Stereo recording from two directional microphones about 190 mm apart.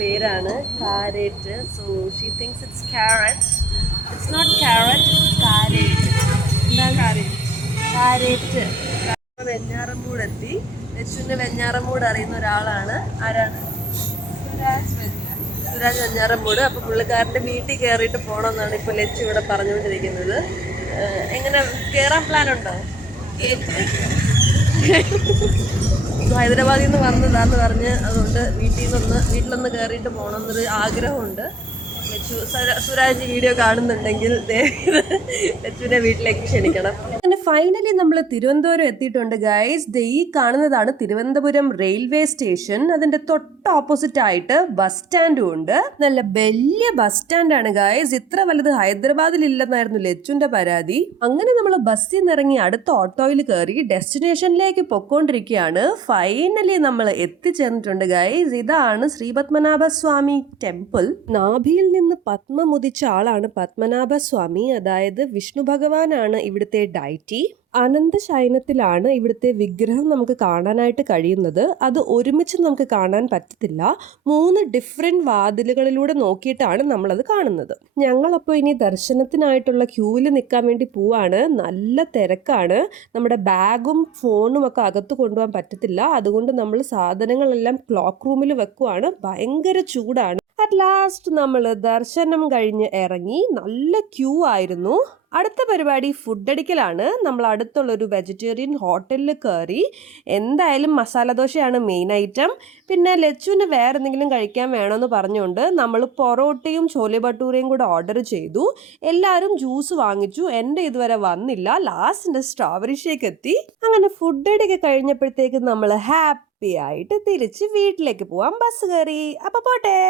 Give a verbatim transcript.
പേരാണ് carrot. So she things it's carrot. It's not carrot, carrot. എന്താണ് carrot? Venjaramoodu എത്തി. ലച്ചുവിന്റെ വെഞ്ഞാറമൂട് അറിയുന്ന ഒരാളാണ്. ആരാണ്? സുരാജ് വെഞ്ഞാറമൂട്. അപ്പൊ പുള്ളിക്കാരന്റെ വീട്ടിൽ കയറിയിട്ട് പോകണമെന്നാണ് ഇപ്പൊ ലച്ചു ഇവിടെ പറഞ്ഞുകൊണ്ടിരിക്കുന്നത്. എങ്ങനെ കയറാൻ പ്ലാൻ ഉണ്ടോ? ഹൈദരാബാദിൽ നിന്ന് വന്നതാന്ന് പറഞ്ഞ് അതുകൊണ്ട് വീട്ടിൽ നിന്നൊന്ന് വീട്ടിലൊന്ന് കയറിയിട്ട് പോകണമെന്നൊരു ആഗ്രഹമുണ്ട്. ലച്ചു സുരാജ് വീഡിയോ കാണുന്നുണ്ടെങ്കിൽ ലച്ചുവിനെ വീട്ടിലേക്ക് ക്ഷണിക്കണം. അങ്ങനെ ഫൈനലി നമ്മൾ തിരുവനന്തപുരം എത്തിയിട്ടുണ്ട് ഗൈസ്. ദേ ഈ കാണുന്നതാണ് തിരുവനന്തപുരം റെയിൽവേ സ്റ്റേഷൻ. അതിന്റെ തൊട്ട് ഓപ്പോസിറ്റ് ആയിട്ട് ബസ് സ്റ്റാൻഡും ഉണ്ട്. നല്ല വലിയ ബസ് സ്റ്റാൻഡാണ് ഗൈസ്. ഇത്ര വലുത് ഹൈദരാബാദിൽ ഇല്ലെന്നായിരുന്നു ലച്ചുവിന്റെ പരാതി. അങ്ങനെ നമ്മൾ ബസ്സിൽ നിന്ന് ഇറങ്ങി അടുത്ത ഓട്ടോയിൽ കയറി ഡെസ്റ്റിനേഷനിലേക്ക് പൊക്കോണ്ടിരിക്കുകയാണ്. ഫൈനലി നമ്മൾ എത്തിച്ചേർന്നിട്ടുണ്ട് ഗൈസ്. ഇതാണ് ശ്രീപത്മനാഭസ്വാമി ടെമ്പിൾ. നാഭിയിൽ നിന്ന് പത്മം ഉദിച്ച ആളാണ് പത്മനാഭസ്വാമി. അതായത് വിഷ്ണു ഭഗവാനാണ് ഇവിടുത്തെ ഡൈറ്റി. അനന്തശയനത്തിലാണ് ഇവിടുത്തെ വിഗ്രഹം നമുക്ക് കാണാനായിട്ട് കഴിയുന്നത്. അത് ഒരുമിച്ച് നമുക്ക് കാണാൻ പറ്റത്തില്ല. മൂന്ന് ഡിഫറെന്റ് വാതിലുകളിലൂടെ നോക്കിയിട്ടാണ് നമ്മളത് കാണുന്നത്. ഞങ്ങളപ്പോൾ ഇനി ദർശനത്തിനായിട്ടുള്ള ക്യൂവിൽ നിൽക്കാൻ വേണ്ടി പോവാണ്. നല്ല തിരക്കാണ്. നമ്മുടെ ബാഗും ഫോണും ഒക്കെ അകത്ത് കൊണ്ടുപോകാൻ പറ്റത്തില്ല. അതുകൊണ്ട് നമ്മൾ സാധനങ്ങളെല്ലാം ക്ലോക്ക് റൂമിൽ വെക്കുവാണ്. ഭയങ്കര ചൂടാണ്. അറ്റ് ലാസ്റ്റ് നമ്മൾ ദർശനം കഴിഞ്ഞ് ഇറങ്ങി. നല്ല ക്യൂ ആയിരുന്നു. അടുത്ത പരിപാടി ഫുഡ് അടിക്കലാണ്. നമ്മൾ അടുത്തുള്ളൊരു വെജിറ്റേറിയൻ ഹോട്ടലിൽ കയറി. എന്തായാലും മസാല ദോശയാണ് മെയിൻ ഐറ്റം. പിന്നെ ലച്ചുവിന് വേറെ എന്തെങ്കിലും കഴിക്കാൻ വേണമെന്ന് പറഞ്ഞുകൊണ്ട് നമ്മൾ പൊറോട്ടയും ചോലെ ഭട്ടൂരയും കൂടെ ഓർഡർ ചെയ്തു. എല്ലാവരും ജ്യൂസ് വാങ്ങിച്ചു. എൻ്റെ ഇതുവരെ വന്നില്ല. ലാസ്റ്റിൻ്റെ സ്ട്രോബെറി ഷേക്ക് എത്തി. അങ്ങനെ ഫുഡ് അടിയൊക്കെ കഴിഞ്ഞപ്പോഴത്തേക്ക് നമ്മൾ ഹാപ്പി ആയിട്ട് തിരിച്ച് വീട്ടിലേക്ക് പോവാൻ ബസ് കയറി. അപ്പോൾ പോട്ടെ.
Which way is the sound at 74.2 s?
30° right (ahead or behind).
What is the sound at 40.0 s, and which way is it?
A woman's voice, 20° right (ahead or behind).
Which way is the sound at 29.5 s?
5° left (ahead or behind).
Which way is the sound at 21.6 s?
5° right (ahead or behind).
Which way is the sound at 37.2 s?
25° right (ahead or behind).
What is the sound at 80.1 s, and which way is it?
Speech, 40° right (ahead or behind).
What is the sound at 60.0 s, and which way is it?
A woman's voice, 20° right (ahead or behind).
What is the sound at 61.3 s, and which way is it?
Speech, 45° right (ahead or behind).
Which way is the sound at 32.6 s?
Centre (ahead or behind).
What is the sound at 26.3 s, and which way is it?
Speech, 5° left (ahead or behind).